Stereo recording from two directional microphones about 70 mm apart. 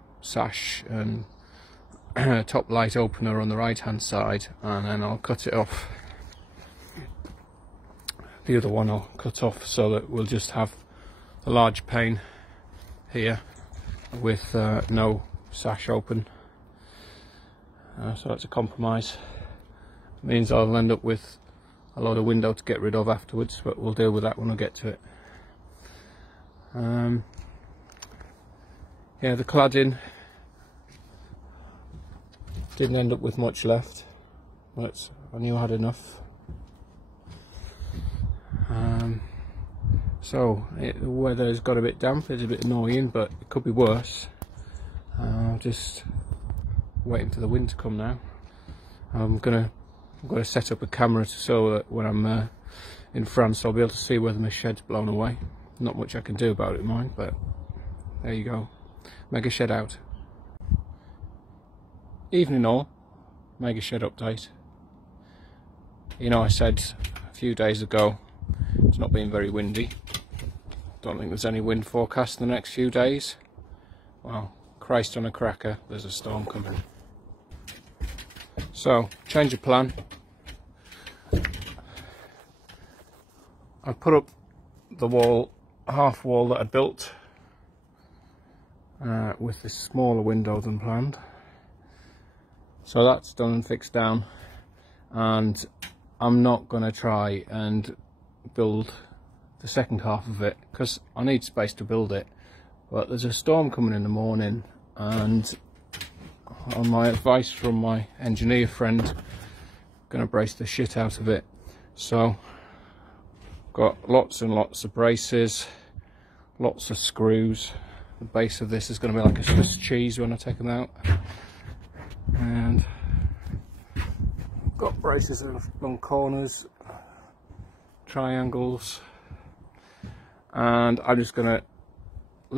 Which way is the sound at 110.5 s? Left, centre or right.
Centre.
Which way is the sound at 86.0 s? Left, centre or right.
Centre.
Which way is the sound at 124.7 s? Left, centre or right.
Right.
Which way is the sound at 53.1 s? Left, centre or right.
Left.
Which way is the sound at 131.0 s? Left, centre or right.
Left.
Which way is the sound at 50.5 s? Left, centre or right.
Centre.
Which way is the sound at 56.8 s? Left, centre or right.
Left.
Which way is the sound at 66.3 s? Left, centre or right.
Centre.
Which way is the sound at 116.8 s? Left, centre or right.
Centre.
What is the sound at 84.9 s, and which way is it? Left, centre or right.
Speech, centre.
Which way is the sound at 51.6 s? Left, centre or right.
Left.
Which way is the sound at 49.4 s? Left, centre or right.
Left.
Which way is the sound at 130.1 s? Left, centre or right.
Centre.